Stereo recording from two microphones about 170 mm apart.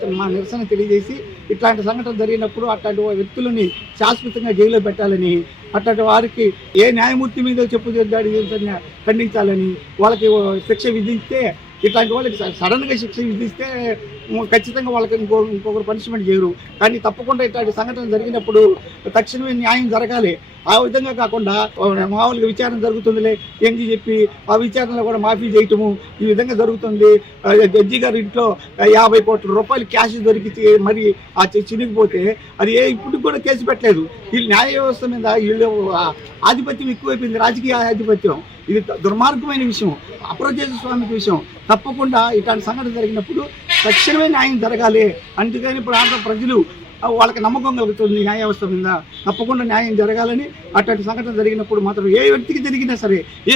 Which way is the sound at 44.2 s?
30° right (ahead or behind).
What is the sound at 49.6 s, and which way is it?
A man's voice, 40° right (ahead or behind).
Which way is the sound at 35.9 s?
30° right (ahead or behind).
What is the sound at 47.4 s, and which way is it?
A man's voice, 30° right (ahead or behind).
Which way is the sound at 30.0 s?
30° right (ahead or behind).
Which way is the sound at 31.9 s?
30° right (ahead or behind).